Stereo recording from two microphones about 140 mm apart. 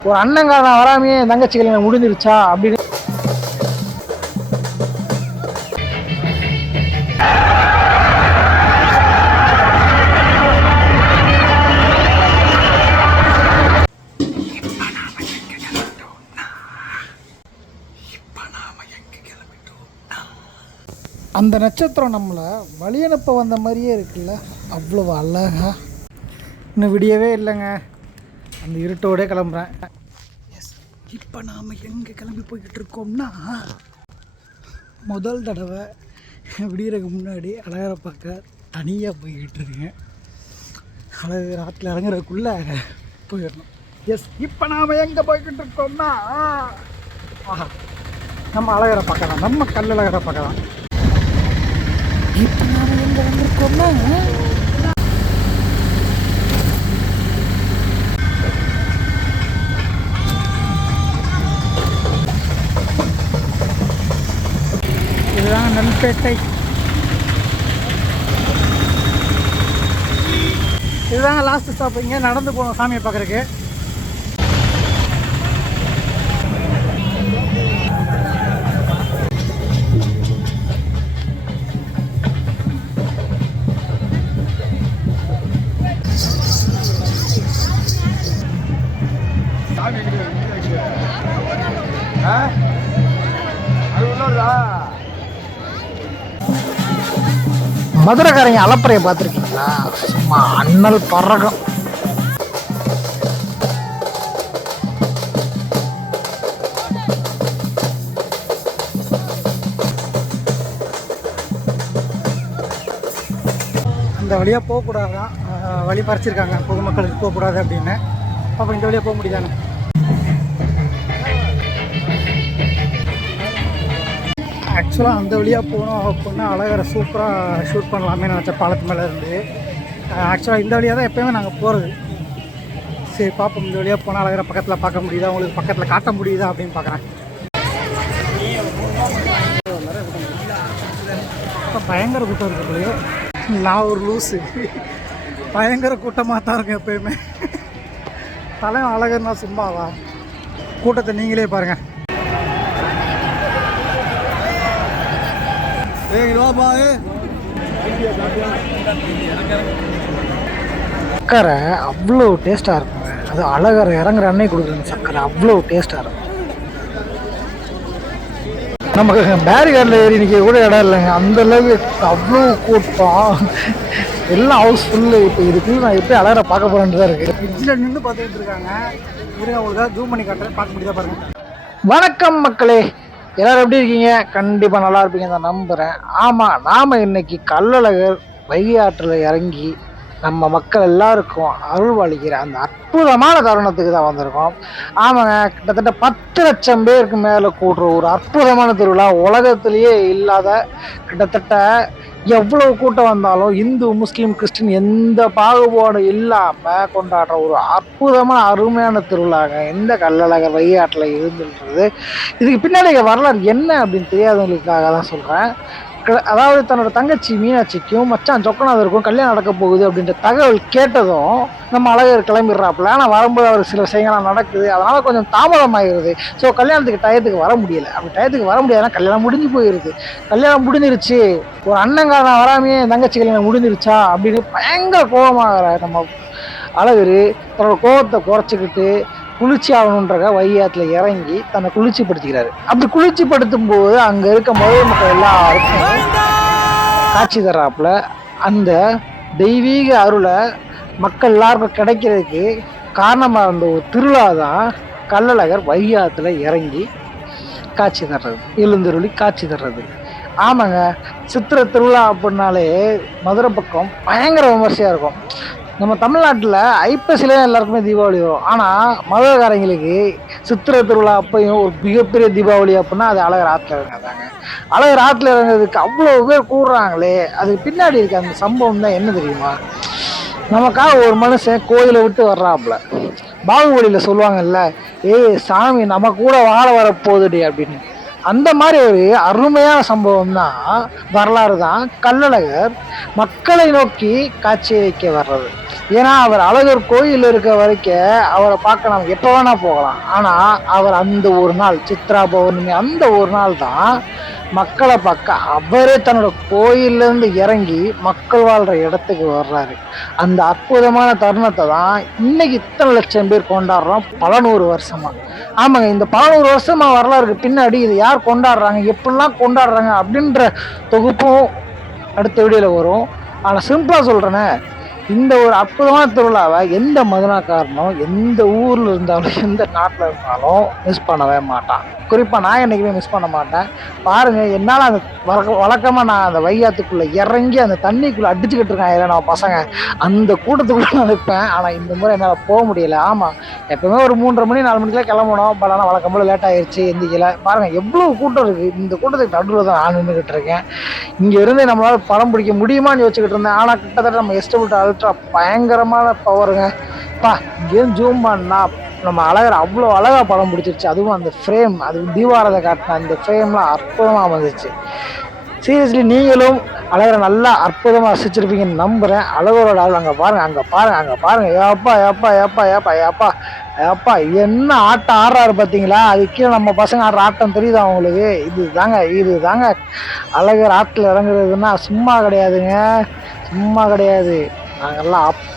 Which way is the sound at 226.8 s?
Centre (ahead or behind).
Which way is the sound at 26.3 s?
30° right (ahead or behind).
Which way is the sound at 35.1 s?
10° left (ahead or behind).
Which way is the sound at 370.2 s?
Centre (ahead or behind).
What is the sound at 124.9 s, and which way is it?
Speech, 30° left (ahead or behind).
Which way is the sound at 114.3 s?
15° left (ahead or behind).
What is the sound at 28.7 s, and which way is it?
Speech, 10° right (ahead or behind).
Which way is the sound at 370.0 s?
15° left (ahead or behind).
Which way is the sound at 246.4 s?
20° left (ahead or behind).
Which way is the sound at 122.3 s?
90° right.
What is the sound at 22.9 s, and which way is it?
Speech, 70° right (ahead or behind).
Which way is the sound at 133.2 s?
20° left (ahead or behind).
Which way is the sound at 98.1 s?
Centre (ahead or behind).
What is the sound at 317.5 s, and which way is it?
Speech, centre (ahead or behind).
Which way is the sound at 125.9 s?
15° left (ahead or behind).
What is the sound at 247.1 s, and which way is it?
Speech, centre (ahead or behind).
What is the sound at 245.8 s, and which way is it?
Speech, 15° left (ahead or behind).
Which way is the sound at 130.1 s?
20° left (ahead or behind).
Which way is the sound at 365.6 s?
Centre (ahead or behind).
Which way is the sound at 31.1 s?
10° left (ahead or behind).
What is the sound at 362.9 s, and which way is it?
Speech, centre (ahead or behind).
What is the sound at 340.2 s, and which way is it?
Speech, centre (ahead or behind).